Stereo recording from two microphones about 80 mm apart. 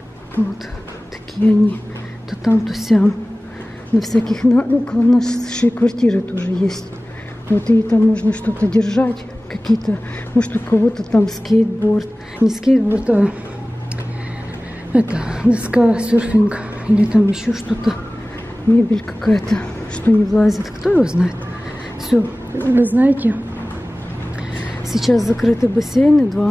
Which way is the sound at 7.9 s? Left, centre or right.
Centre.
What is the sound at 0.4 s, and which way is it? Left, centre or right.
A woman's voice, left.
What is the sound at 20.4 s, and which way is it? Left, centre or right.
A woman's voice, centre.